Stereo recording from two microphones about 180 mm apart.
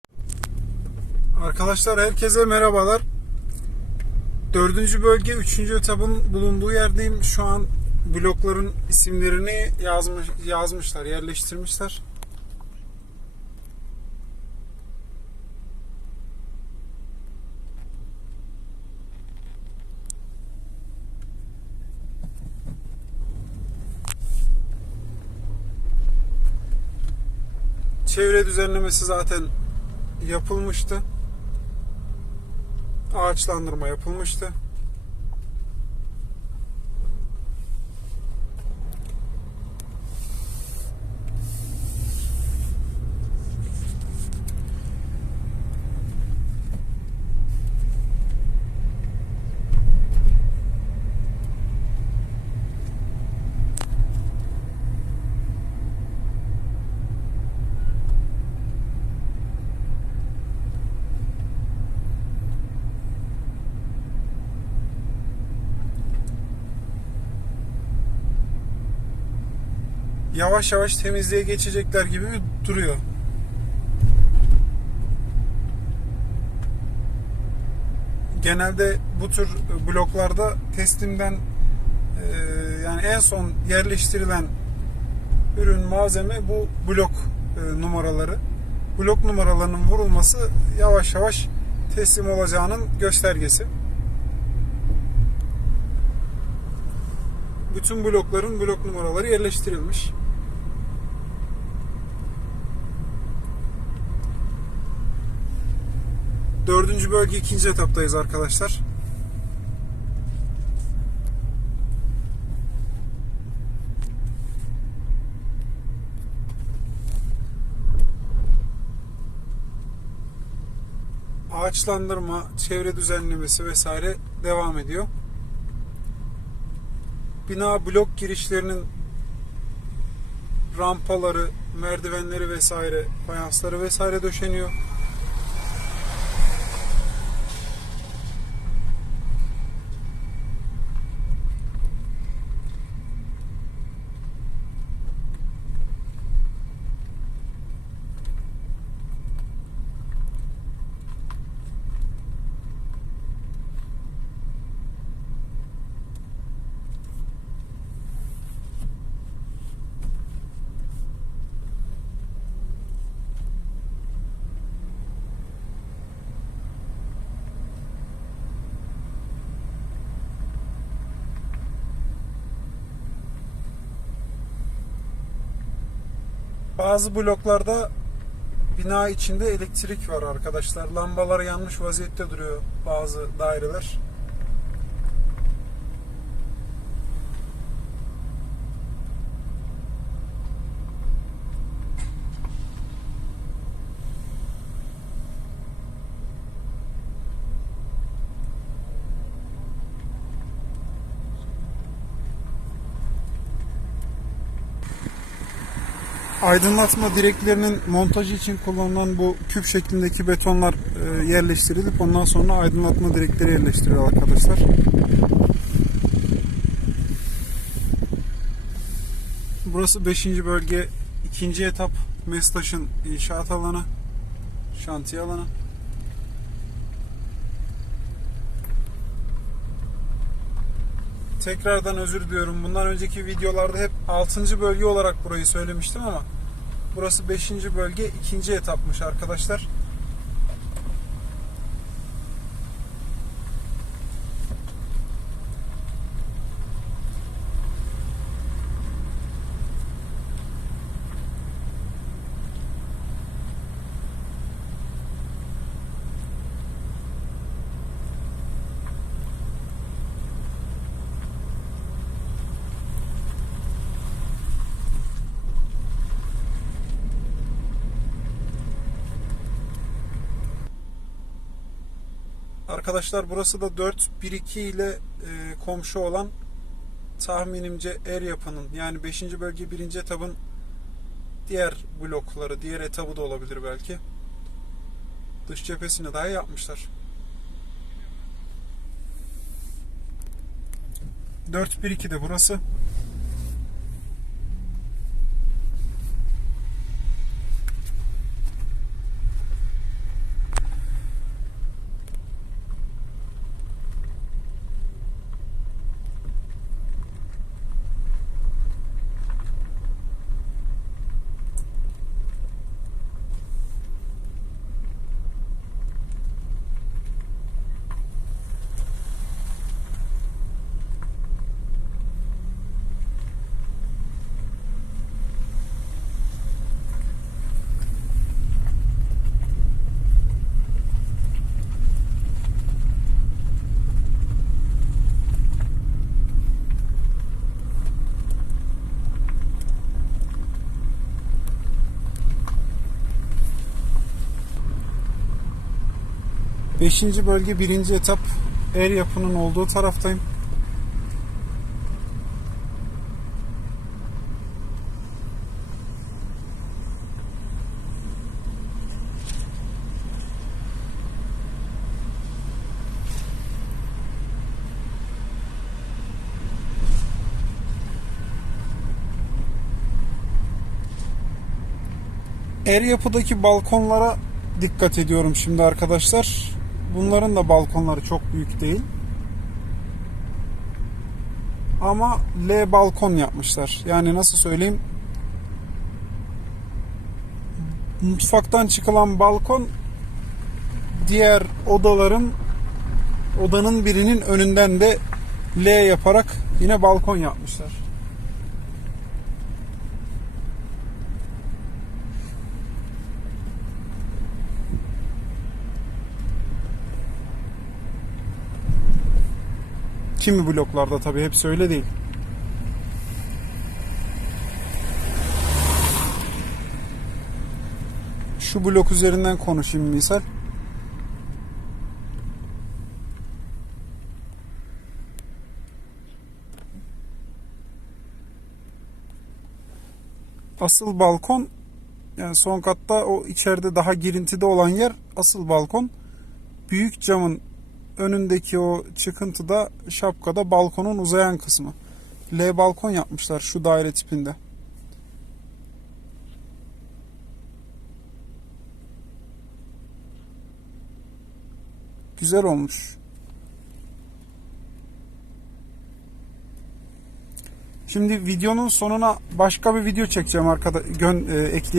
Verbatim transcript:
Arkadaşlar herkese merhabalar. Dördüncü bölge üçüncü etabın bulunduğu yerdeyim. Şu an blokların isimlerini yazmış, yazmışlar, yerleştirmişler. Çevre düzenlemesi zaten yapılmıştı. Ağaçlandırma yapılmıştı. Yavaş yavaş temizliğe geçecekler gibi duruyor. Genelde bu tür bloklarda teslimden e, yani en son yerleştirilen ürün, malzeme bu blok e, numaraları. Blok numaralarının vurulması yavaş yavaş teslim olacağının göstergesi. Bütün blokların blok numaraları yerleştirilmiş. Dördüncü bölge ikinci etaptayız arkadaşlar. Ağaçlandırma, çevre düzenlemesi vesaire devam ediyor. Bina blok girişlerinin rampaları, merdivenleri vesaire, fayansları vesaire döşeniyor. Bazı bloklarda bina içinde elektrik var arkadaşlar. Lambalar yanmış vaziyette duruyor bazı daireler. Aydınlatma direklerinin montajı için kullanılan bu küp şeklindeki betonlar yerleştirilip ondan sonra aydınlatma direkleri yerleştiriliyor arkadaşlar. Burası beşinci bölge ikinci etap Mestaş'ın inşaat alanı, şantiye alanı. Tekrardan özür diliyorum. Bundan önceki videolarda hep altıncı bölge olarak burayı söylemiştim ama burası beşinci bölge ikinci etapmış arkadaşlar. Arkadaşlar burası da dört bir iki ile e, komşu olan tahminimce Er-Yapı'nın yani beşinci bölge birinci etabın diğer blokları, diğer etabı da olabilir belki. Dış cephesini daha yapmışlar. dört bir iki de burası. beşinci bölge birinci etap Er-Yapı'nın olduğu taraftayım. Er-Yapı'daki balkonlara dikkat ediyorum şimdi arkadaşlar. Bunların da balkonları çok büyük değil. Ama L balkon yapmışlar. Yani nasıl söyleyeyim? Mutfaktan çıkılan balkon diğer odaların odanın birinin önünden de L yaparak yine balkon yapmışlar. Kimi bloklarda tabii hepsi öyle değil. Şu blok üzerinden konuşayım misal. Asıl balkon yani son katta o içeride daha girintide olan yer asıl balkon. Büyük camın önündeki o çıkıntıda şapkada balkonun uzayan kısmı. L balkon yapmışlar şu daire tipinde. Güzel olmuş. Şimdi videonun sonuna başka bir video çekeceğim arkada gön e, ekleyeceğim.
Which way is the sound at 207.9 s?
30° left (ahead or behind).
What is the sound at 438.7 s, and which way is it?
Speech, 15° right (ahead or behind).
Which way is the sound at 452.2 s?
20° right (ahead or behind).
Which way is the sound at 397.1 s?
10° right (ahead or behind).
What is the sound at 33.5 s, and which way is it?
Speech, 10° right (ahead or behind).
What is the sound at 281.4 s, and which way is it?
Speech, centre (ahead or behind).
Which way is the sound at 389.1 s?
10° right (ahead or behind).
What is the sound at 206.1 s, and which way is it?
Speech, 15° left (ahead or behind).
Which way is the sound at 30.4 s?
Centre (ahead or behind).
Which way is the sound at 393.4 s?
15° right (ahead or behind).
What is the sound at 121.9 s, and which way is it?
Speech, centre (ahead or behind).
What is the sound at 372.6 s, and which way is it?
Speech, 40° right (ahead or behind).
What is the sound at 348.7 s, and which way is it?
Speech, 10° right (ahead or behind).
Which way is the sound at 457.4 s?
15° right (ahead or behind).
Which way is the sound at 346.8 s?
30° right (ahead or behind).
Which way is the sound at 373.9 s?
15° right (ahead or behind).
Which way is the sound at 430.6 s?
10° right (ahead or behind).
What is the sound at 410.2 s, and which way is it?
Speech, 20° right (ahead or behind).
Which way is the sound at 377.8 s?
15° right (ahead or behind).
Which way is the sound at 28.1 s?
Centre (ahead or behind).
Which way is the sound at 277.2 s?
Centre (ahead or behind).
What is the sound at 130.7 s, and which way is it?
Speech, centre (ahead or behind).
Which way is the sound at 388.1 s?
35° right (ahead or behind).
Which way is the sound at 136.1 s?
Centre (ahead or behind).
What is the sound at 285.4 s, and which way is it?
Speech, centre (ahead or behind).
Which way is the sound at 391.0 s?
30° right (ahead or behind).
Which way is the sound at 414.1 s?
50° right (ahead or behind).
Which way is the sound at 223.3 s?
10° right (ahead or behind).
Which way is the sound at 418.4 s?
30° right (ahead or behind).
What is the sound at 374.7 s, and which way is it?
Speech, 30° right (ahead or behind).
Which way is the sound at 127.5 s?
Centre (ahead or behind).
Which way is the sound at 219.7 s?
Centre (ahead or behind).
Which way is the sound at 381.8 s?
10° right (ahead or behind).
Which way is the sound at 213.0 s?
15° left (ahead or behind).